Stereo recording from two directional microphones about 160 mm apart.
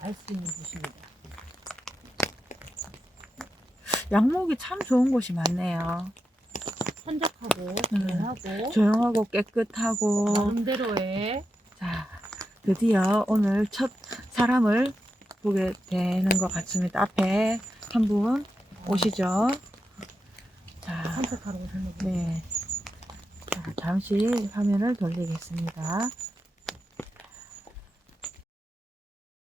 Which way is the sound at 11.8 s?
Centre (ahead or behind).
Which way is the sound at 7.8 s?
45° left (ahead or behind).